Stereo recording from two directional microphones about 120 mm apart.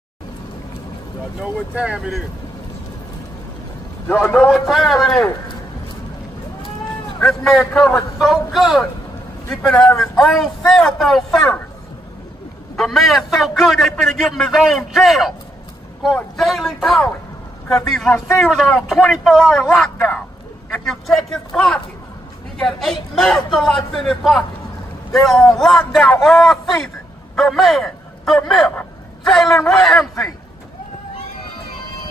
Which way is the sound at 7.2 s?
Centre (ahead or behind).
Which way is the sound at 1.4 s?
10° right (ahead or behind).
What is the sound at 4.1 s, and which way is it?
A man's voice, 20° left (ahead or behind).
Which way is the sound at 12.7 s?
Centre (ahead or behind).